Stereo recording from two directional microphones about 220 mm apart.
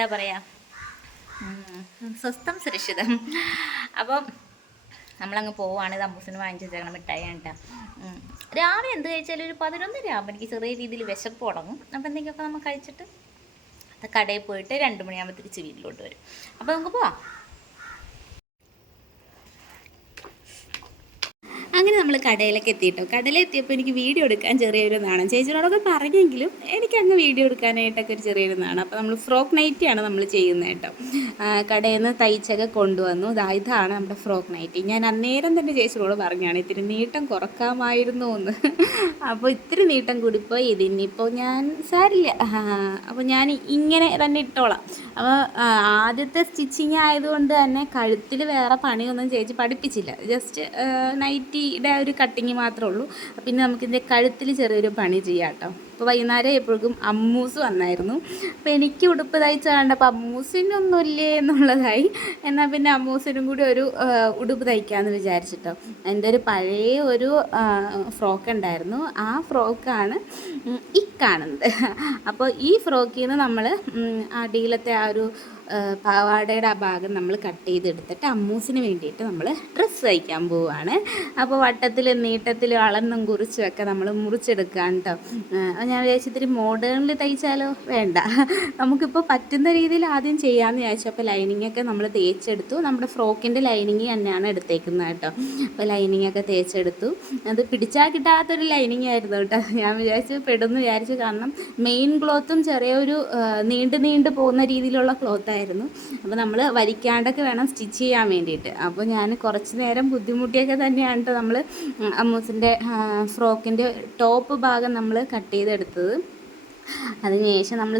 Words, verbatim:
എന്താ പറയുക, സ്വസ്ഥം സുരക്ഷിതം. അപ്പം നമ്മളങ്ങ് പോവുകയാണ്. ഇത് അമ്മൂസിന് വാങ്ങിച്ച് വെച്ചേക്കണം മിഠായി കേട്ടോ. രാവിലെ എന്ത് കഴിച്ചാലും ഒരു പതിനൊന്നര ആകുമ്പോൾ എനിക്ക് ചെറിയ രീതിയിൽ വിശപ്പ് തുടങ്ങും. അപ്പോൾ എന്തെങ്കിലുമൊക്കെ നമ്മൾ കഴിച്ചിട്ട് കടയിൽ പോയിട്ട് രണ്ട് മണിയാകുമ്പോൾ തിരിച്ച് വീട്ടിലോട്ട് വരും. അപ്പോൾ നമുക്ക് പോവാം. അങ്ങനെ നമ്മൾ കടയിലൊക്കെ എത്തിയിട്ടോ. കടയിലെത്തിയപ്പോൾ എനിക്ക് വീഡിയോ എടുക്കാൻ ചെറിയൊരു നാണം. ചേച്ചിയോടൊക്കെ പറഞ്ഞെങ്കിലും എനിക്കങ്ങ് വീഡിയോ എടുക്കാനായിട്ടൊക്കെ ഒരു ചെറിയൊരു നാണം. അപ്പോൾ നമ്മൾ ഫ്രോക്ക് നൈറ്റിയാണ് നമ്മൾ ചെയ്യുന്നത് കേട്ടോ. കടയിൽ നിന്ന് തയ്ച്ചൊക്കെ കൊണ്ടുവന്നു. ഇതാണ് നമ്മുടെ ഫ്രോക്ക് നൈറ്റി. ഞാൻ അന്നേരം തന്നെ ചേച്ചിയോട് പറഞ്ഞാണ് ഇത്തിരി നീട്ടം കുറക്കാമായിരുന്നു എന്ന്. അപ്പോൾ ഇത്തിരി നീട്ടം കൂടിപ്പോൾ ഇതിനിപ്പോൾ ഞാൻ സാരില്ല, അപ്പോൾ ഞാൻ ഇങ്ങനെ തന്നെ ഇട്ടോളാം. അപ്പോൾ ആദ്യത്തെ സ്റ്റിച്ചിങ് ആയതുകൊണ്ട് തന്നെ കഴുത്തിൽ വേറെ പണിയൊന്നും ചേച്ചി പഠിപ്പിച്ചില്ല. ജസ്റ്റ് നൈറ്റി യുടെ ഒരു കട്ടിങ് മാത്രമേ ഉള്ളൂ. പിന്നെ നമുക്കിതിൻ്റെ കഴുത്തിൽ ചെറിയൊരു പണി ചെയ്യാം കേട്ടോ. അപ്പോൾ വൈകുന്നേരം എപ്പോഴും അമ്മൂസ് വന്നായിരുന്നു. അപ്പോൾ എനിക്ക് ഉടുപ്പ് തയ്ച്ച കണ്ടപ്പോൾ അമ്മൂസിനൊന്നുമില്ലേ എന്നുള്ളതായി. എന്നാൽ പിന്നെ അമ്മൂസിനും കൂടി ഒരു ഉടുപ്പ് തയ്ക്കാമെന്ന് വിചാരിച്ചിട്ടോ. എൻ്റെ ഒരു പഴയ ഒരു ഫ്രോക്ക് ഉണ്ടായിരുന്നു. ആ ഫ്രോക്കാണ് ഈ കാണുന്നത്. അപ്പോൾ ഈ ഫ്രോക്കിൽ നിന്ന് നമ്മൾ അടിയിലത്തെ ആ ഒരു പാവാടയുടെ ആ ഭാഗം നമ്മൾ കട്ട് ചെയ്തെടുത്തിട്ട് അമ്മൂസിന് വേണ്ടിയിട്ട് നമ്മൾ ഡ്രസ്സ് തയ്ക്കാൻ പോവുകയാണ്. അപ്പോൾ വട്ടത്തിലും നീട്ടത്തിലും അളന്നും കുറിച്ചുമൊക്കെ നമ്മൾ മുറിച്ചെടുക്കുകയാണ് കേട്ടോ. ഞാൻ വിചാരിച്ചു ഇത്തിരി മോഡേണിൽ തയ്ച്ചാലോ, വേണ്ട, നമുക്കിപ്പോൾ പറ്റുന്ന രീതിയിൽ ആദ്യം ചെയ്യാമെന്ന് വിചാരിച്ചു. അപ്പോൾ ലൈനിങ്ങൊക്കെ നമ്മൾ തേച്ചെടുത്തു. നമ്മുടെ ഫ്രോക്കിൻ്റെ ലൈനിങ് തന്നെയാണ് എടുത്തേക്കുന്നത് കേട്ടോ. അപ്പോൾ ലൈനിങ്ങൊക്കെ തേച്ചെടുത്തു. അത് പിടിച്ചാൽ കിട്ടാത്തൊരു ലൈനിങ് ആയിരുന്നു കേട്ടോ. ഞാൻ വിചാരിച്ചു പെടുമെന്ന് വിചാരിച്ചു. കാരണം മെയിൻ ക്ലോത്തും ചെറിയൊരു നീണ്ട് നീണ്ട് പോകുന്ന രീതിയിലുള്ള ക്ലോത്തായിരുന്നു. അപ്പോൾ നമ്മൾ വലിക്കാണ്ടൊക്കെ വേണം സ്റ്റിച്ച് ചെയ്യാൻ വേണ്ടിയിട്ട്. അപ്പോൾ ഞാൻ കുറച്ച് നേരം ബുദ്ധിമുട്ടിയൊക്കെ തന്നെയാണ് കേട്ടോ നമ്മൾ അമ്മൂസിൻ്റെ ഫ്രോക്കിൻ്റെ ടോപ്പ് ഭാഗം നമ്മൾ കട്ട് ചെയ്തെടുത്തത്. അതിന് ശേഷം നമ്മൾ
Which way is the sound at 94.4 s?
20° right (ahead or behind).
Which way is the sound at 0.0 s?
Centre (ahead or behind).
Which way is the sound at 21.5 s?
30° right (ahead or behind).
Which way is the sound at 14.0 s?
Centre (ahead or behind).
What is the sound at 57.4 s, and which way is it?
A woman's voice, 20° right (ahead or behind).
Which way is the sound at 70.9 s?
15° right (ahead or behind).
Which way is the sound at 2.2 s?
Centre (ahead or behind).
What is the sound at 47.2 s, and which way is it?
A woman's voice, 15° right (ahead or behind).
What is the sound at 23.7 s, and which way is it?
A woman's voice, 30° right (ahead or behind).